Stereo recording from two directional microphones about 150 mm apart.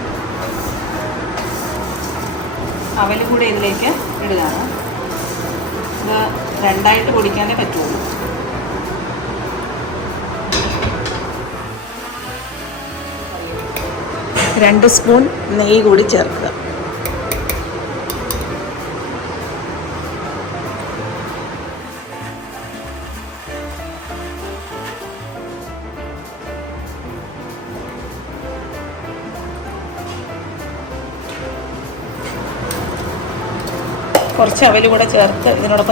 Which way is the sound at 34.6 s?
55° left (ahead or behind).